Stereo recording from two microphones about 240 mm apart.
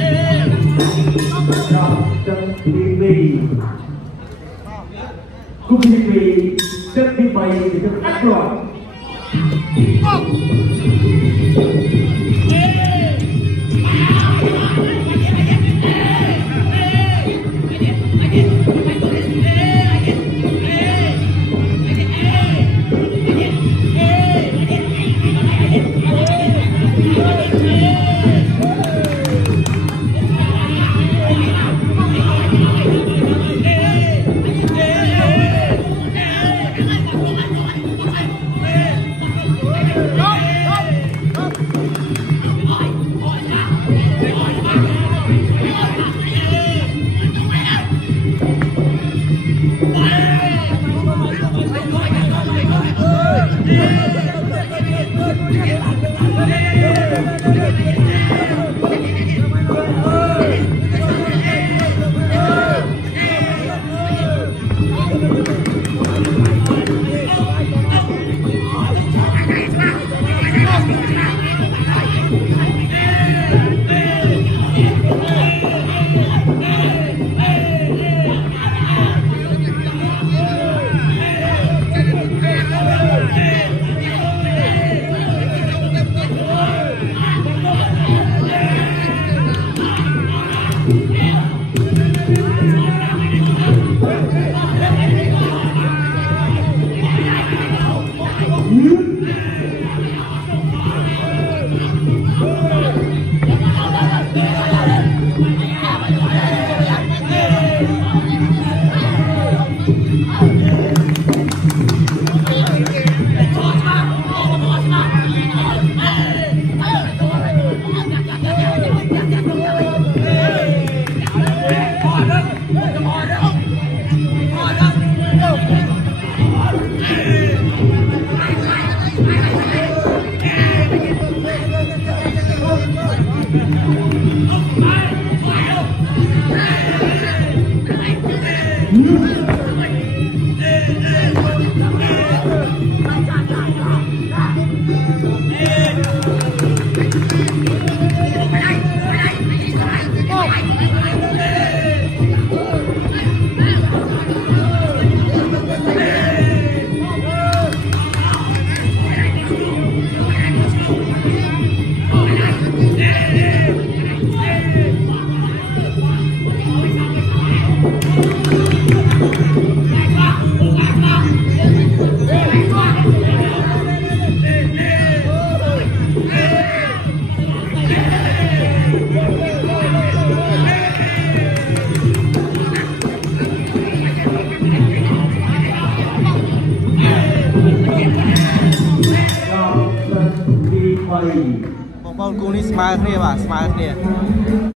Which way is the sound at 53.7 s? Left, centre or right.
Left.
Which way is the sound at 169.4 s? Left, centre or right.
Left.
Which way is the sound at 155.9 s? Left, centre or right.
Left.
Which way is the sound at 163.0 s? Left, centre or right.
Left.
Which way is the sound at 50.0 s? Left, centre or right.
Left.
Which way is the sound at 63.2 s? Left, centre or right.
Left.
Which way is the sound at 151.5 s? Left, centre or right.
Left.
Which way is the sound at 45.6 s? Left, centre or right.
Left.